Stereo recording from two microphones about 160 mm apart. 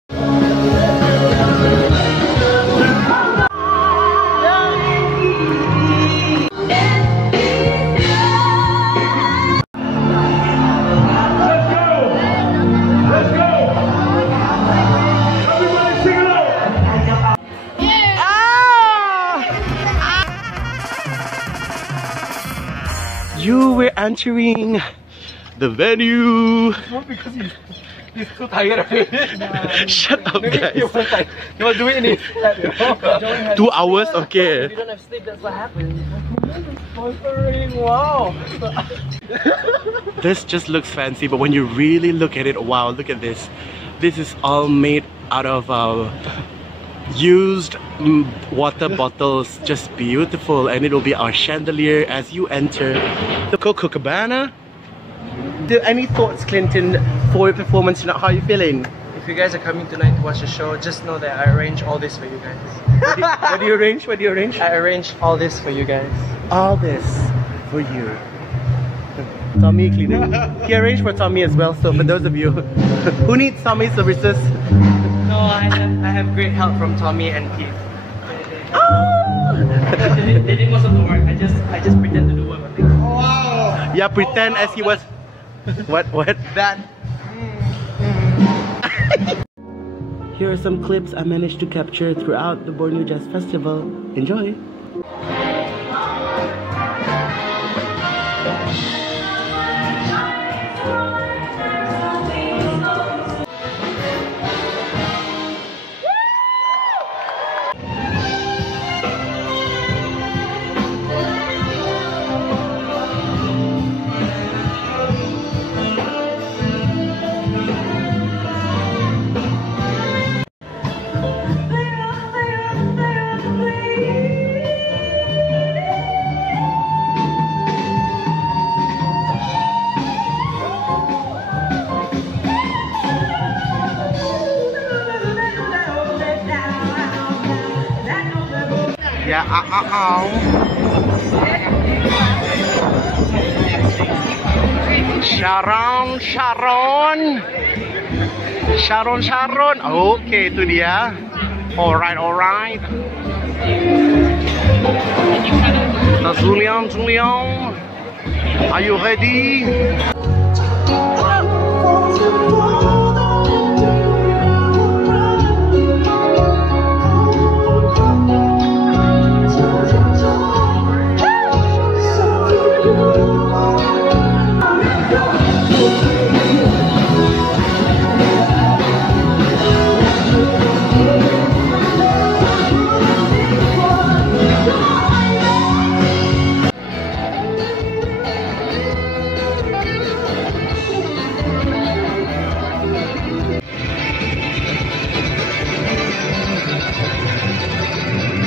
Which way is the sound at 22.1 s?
Centre (ahead or behind).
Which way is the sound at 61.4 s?
10° right (ahead or behind).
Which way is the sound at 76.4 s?
Centre (ahead or behind).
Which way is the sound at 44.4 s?
Centre (ahead or behind).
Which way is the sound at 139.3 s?
10° right (ahead or behind).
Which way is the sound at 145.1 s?
10° right (ahead or behind).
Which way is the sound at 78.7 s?
10° right (ahead or behind).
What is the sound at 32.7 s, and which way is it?
A man's voice, 5° right (ahead or behind).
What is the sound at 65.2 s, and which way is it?
Speech, centre (ahead or behind).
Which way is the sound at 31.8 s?
10° left (ahead or behind).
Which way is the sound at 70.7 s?
10° right (ahead or behind).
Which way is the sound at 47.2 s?
5° right (ahead or behind).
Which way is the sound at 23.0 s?
10° right (ahead or behind).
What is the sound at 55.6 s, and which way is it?
Speech, 15° right (ahead or behind).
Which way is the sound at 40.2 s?
5° right (ahead or behind).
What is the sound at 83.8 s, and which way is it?
Speech, 10° right (ahead or behind).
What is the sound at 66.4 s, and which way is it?
Speech, 20° right (ahead or behind).